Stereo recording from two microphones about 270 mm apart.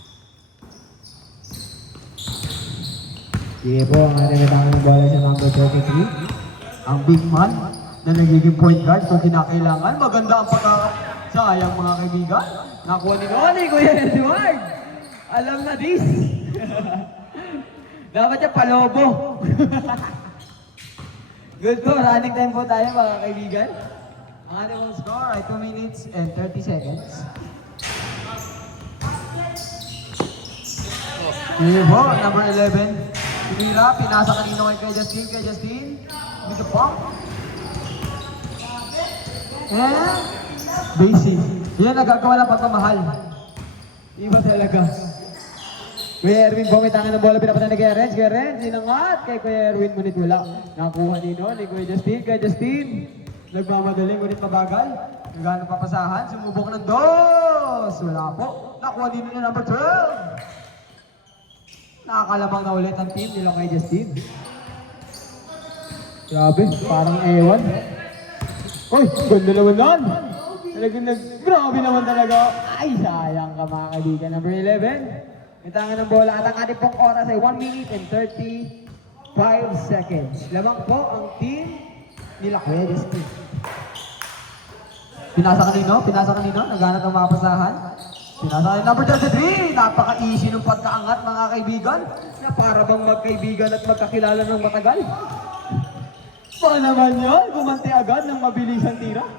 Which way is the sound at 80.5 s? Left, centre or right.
Left.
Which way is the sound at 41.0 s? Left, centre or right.
Centre.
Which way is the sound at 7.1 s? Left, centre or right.
Centre.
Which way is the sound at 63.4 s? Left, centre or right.
Left.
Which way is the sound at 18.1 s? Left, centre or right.
Left.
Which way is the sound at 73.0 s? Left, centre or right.
Left.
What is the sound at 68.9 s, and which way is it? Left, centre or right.
Speech, left.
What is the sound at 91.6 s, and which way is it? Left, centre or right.
Speech, centre.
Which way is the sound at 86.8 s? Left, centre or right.
Centre.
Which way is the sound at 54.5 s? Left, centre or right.
Left.